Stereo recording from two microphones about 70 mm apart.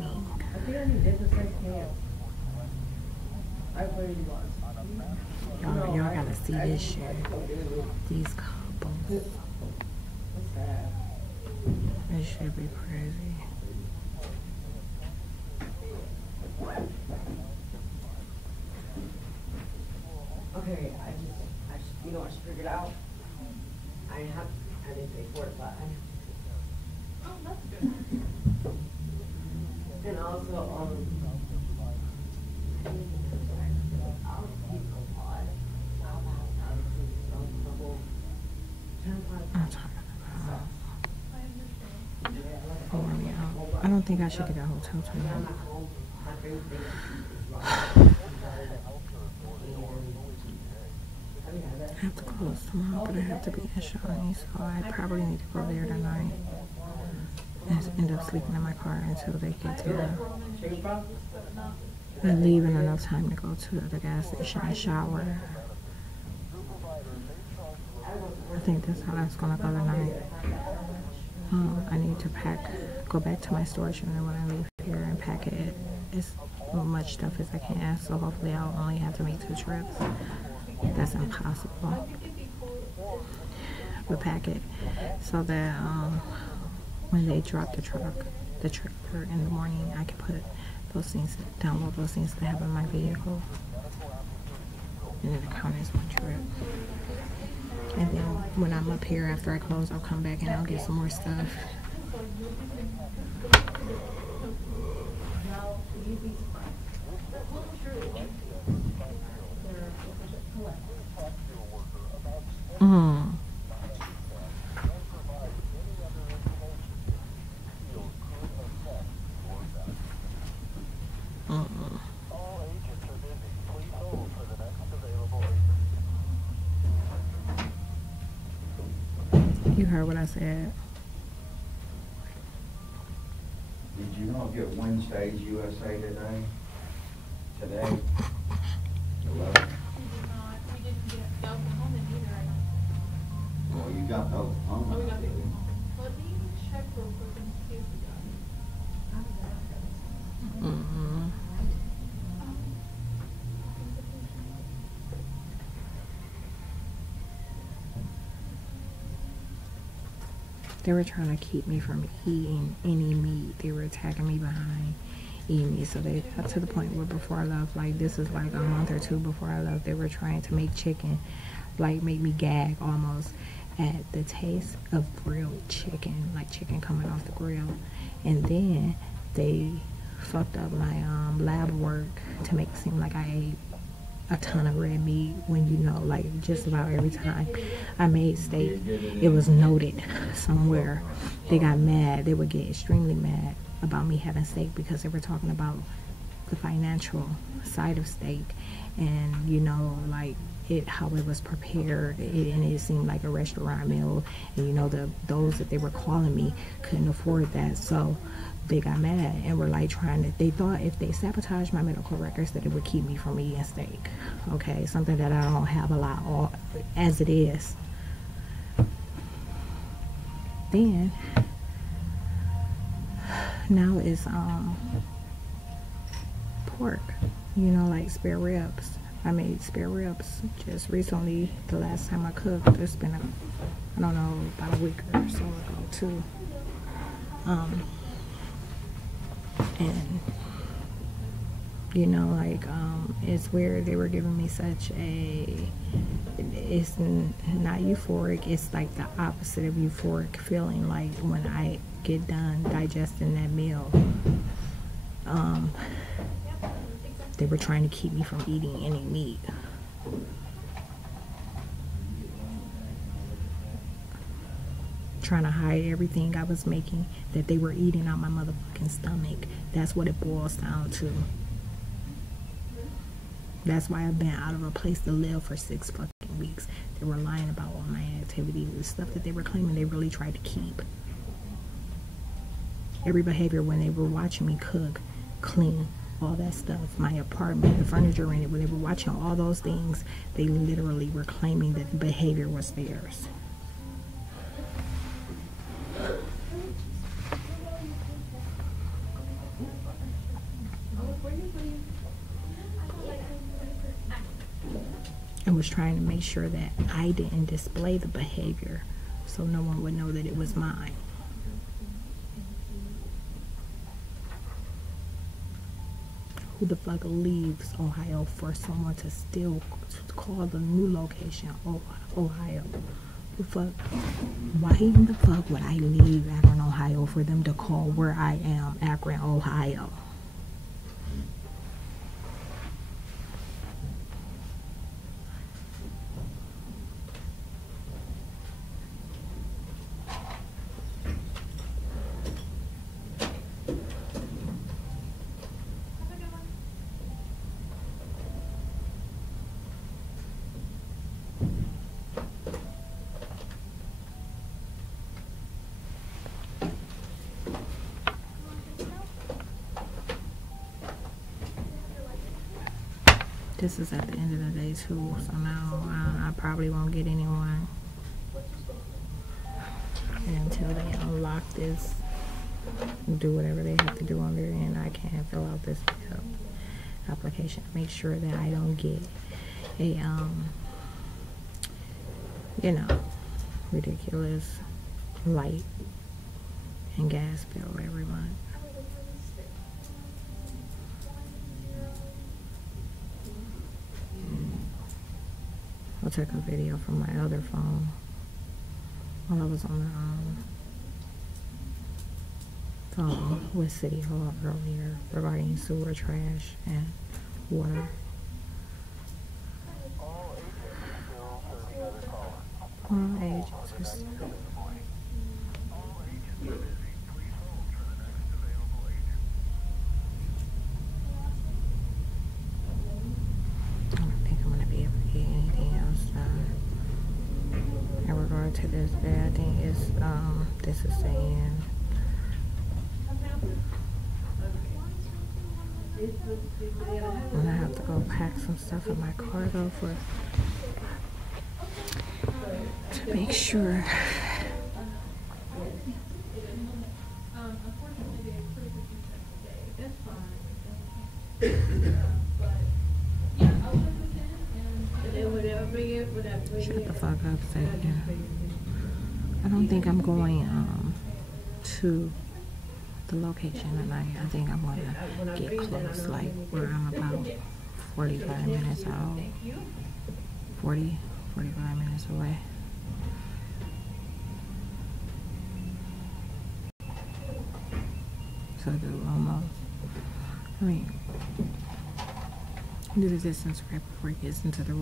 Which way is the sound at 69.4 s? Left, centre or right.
Centre.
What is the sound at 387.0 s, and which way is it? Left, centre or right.
Speech, centre.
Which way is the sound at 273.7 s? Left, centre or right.
Centre.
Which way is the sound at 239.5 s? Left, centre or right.
Centre.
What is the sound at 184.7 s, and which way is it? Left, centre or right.
Music, centre.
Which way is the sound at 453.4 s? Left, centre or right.
Centre.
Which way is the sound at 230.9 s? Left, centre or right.
Centre.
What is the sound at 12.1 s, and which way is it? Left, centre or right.
Speech, centre.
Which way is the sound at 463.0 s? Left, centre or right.
Centre.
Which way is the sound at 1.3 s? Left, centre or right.
Centre.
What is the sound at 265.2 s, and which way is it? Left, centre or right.
Speech, centre.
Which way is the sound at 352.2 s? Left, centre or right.
Centre.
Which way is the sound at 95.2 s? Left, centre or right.
Centre.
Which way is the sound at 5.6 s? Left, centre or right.
Centre.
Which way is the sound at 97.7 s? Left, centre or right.
Centre.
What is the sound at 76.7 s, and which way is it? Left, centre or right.
Speech, centre.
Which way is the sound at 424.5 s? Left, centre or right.
Centre.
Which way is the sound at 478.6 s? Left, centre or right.
Centre.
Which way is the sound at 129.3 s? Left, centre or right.
Centre.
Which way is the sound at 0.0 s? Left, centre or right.
Centre.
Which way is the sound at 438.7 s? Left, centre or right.
Centre.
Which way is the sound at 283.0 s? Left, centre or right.
Centre.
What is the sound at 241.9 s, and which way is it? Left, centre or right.
Speech, centre.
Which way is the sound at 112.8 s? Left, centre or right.
Centre.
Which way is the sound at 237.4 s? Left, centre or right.
Centre.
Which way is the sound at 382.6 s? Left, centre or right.
Centre.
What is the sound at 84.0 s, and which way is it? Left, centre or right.
Speech, centre.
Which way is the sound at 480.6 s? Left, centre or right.
Centre.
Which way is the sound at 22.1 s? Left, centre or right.
Centre.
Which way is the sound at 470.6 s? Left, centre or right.
Centre.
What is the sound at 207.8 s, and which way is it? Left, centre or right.
Speech, centre.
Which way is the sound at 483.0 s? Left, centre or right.
Centre.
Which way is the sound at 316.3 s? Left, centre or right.
Centre.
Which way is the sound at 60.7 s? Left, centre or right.
Centre.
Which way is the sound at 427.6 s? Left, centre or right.
Centre.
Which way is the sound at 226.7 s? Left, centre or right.
Centre.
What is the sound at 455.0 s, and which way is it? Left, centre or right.
Speech, centre.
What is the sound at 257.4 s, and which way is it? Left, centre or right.
Speech, centre.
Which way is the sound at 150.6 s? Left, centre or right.
Centre.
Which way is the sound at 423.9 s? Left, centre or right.
Centre.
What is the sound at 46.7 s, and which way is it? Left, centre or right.
Speech, centre.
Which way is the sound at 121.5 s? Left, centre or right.
Centre.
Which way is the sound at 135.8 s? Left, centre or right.
Centre.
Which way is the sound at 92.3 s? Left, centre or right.
Centre.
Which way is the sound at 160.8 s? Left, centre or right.
Centre.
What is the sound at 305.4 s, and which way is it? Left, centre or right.
Speech, centre.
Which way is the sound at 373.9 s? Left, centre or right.
Centre.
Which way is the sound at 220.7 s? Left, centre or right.
Centre.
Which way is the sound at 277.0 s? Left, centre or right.
Centre.